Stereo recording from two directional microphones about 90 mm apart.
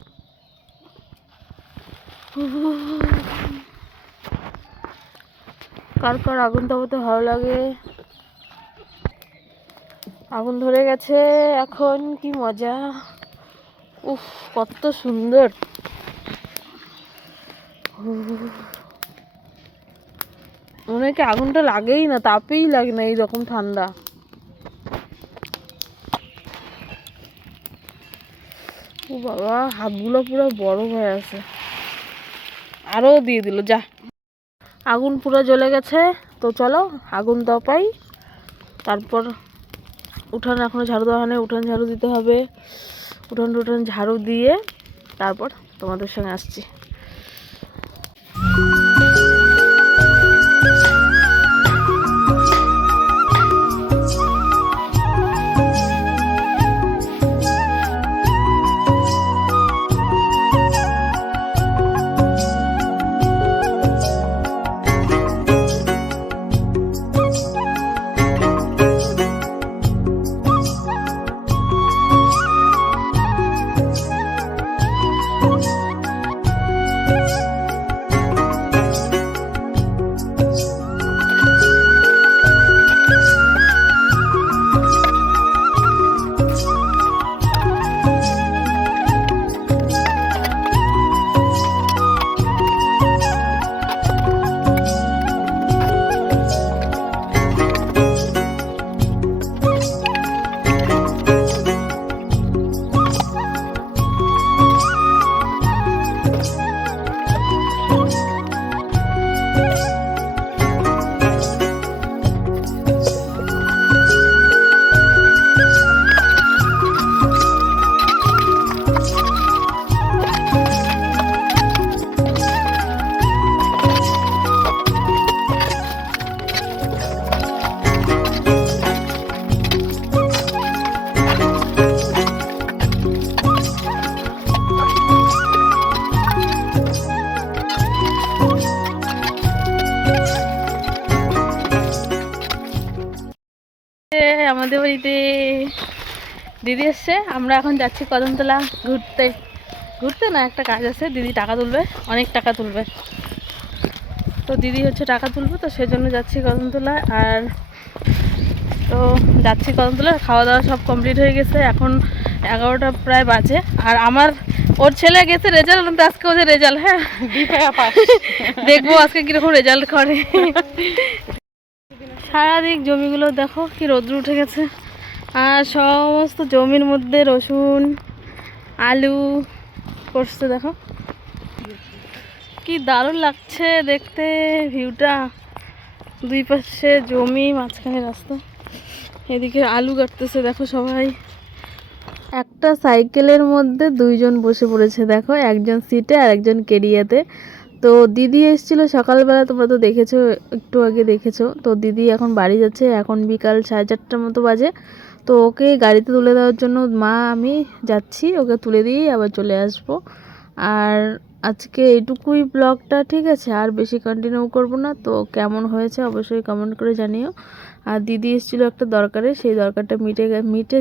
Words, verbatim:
কার কার আগুন তাপতে ভালো লাগে? আগুন ধরে গেছে এখন, কি মজা! উফ, কত সুন্দর! অনেকে আগুনটা লাগেই না, তাপেই লাগে না, এইরকম ঠান্ডা। ও বাবা, হাতগুলো পুরো বড় হয়ে আছে। আরও দিয়ে দিল, যা। আগুন পুরো জ্বলে গেছে, তো চলো আগুন তাপাই। তারপর উঠান এখনো ঝাড়ু দেওয়া হয়নি, উঠান ঝাড়ু দিতে হবে। উঠান টুঠান ঝাড়ু দিয়ে তারপর তোমাদের সঙ্গে আসছি। আমাদের বাড়িতে দিদি এসছে, আমরা এখন যাচ্ছি কদমতলা ঘুরতে। ঘুরতে না, একটা কাজ আছে, দিদি টাকা তুলবে, অনেক টাকা তুলবে। তো দিদি হচ্ছে টাকা তুলবে, তো সেজন্য যাচ্ছি কদমতলা। আর তো যাচ্ছি কদমতলা, খাওয়া দাওয়া সব কমপ্লিট হয়ে গেছে, এখন এগারোটা প্রায় বাজে। আর আমার ওর ছেলে গেছে রেজাল্ট আনতে, আজকে ওদের রেজাল্ট। হ্যাঁ, দেখবো আজকে কীরকম রেজাল্ট করে। সারাদিক জমিগুলো দেখো কি রোদ্র উঠে গেছে, আর সমস্ত জমির মধ্যে রসুন আলু করছে। দেখো কি দারুণ লাগছে দেখতে ভিউটা, দুই পাশে জমি, মাঝখানে রাস্তা, এদিকে আলু কাটতেছে। দেখো সবাই, একটা সাইকেলের মধ্যে দুইজন বসে পড়েছে, দেখো একজন সিটে আর একজন কেরিয়াতে। তো দিদি এসেছিলো সকালবেলা, তোমরা তো দেখেছো, একটু আগে দেখেছো। তো দিদি এখন বাড়ি যাচ্ছে, এখন বিকাল সাড়ে চারটার মতো বাজে। তো ওকে গাড়িতে তুলে দেওয়ার জন্য মা আমি যাচ্ছি, ওকে তুলে দিয়েই আবার চলে আসবো। আর আজকে এইটুকুই ব্লগটা, ঠিক আছে, আর বেশি কন্টিনিউ করব না। তো কেমন হয়েছে অবশ্যই কমেন্ট করে জানিও। আর দিদি এসেছিলো একটা দরকারে, সেই দরকারটা মিটে মিটে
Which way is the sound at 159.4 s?
10° left (ahead or behind).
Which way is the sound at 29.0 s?
20° left (ahead or behind).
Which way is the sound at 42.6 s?
55° left (ahead or behind).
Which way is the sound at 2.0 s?
10° left (ahead or behind).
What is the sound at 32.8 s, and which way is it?
Speech, 10° left (ahead or behind).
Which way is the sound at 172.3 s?
15° left (ahead or behind).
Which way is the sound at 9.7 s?
20° left (ahead or behind).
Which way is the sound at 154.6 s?
5° left (ahead or behind).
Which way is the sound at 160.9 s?
5° right (ahead or behind).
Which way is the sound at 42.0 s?
90° left.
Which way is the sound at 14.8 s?
20° left (ahead or behind).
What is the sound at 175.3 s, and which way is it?
Speech, 55° left (ahead or behind).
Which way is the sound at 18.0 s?
40° right (ahead or behind).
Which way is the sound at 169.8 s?
25° right (ahead or behind).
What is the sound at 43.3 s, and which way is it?
Speech, 35° left (ahead or behind).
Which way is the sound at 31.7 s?
5° left (ahead or behind).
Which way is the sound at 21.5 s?
20° left (ahead or behind).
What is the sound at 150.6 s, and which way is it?
Speech, 20° right (ahead or behind).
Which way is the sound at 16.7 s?
25° right (ahead or behind).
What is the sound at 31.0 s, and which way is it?
Speech, 10° left (ahead or behind).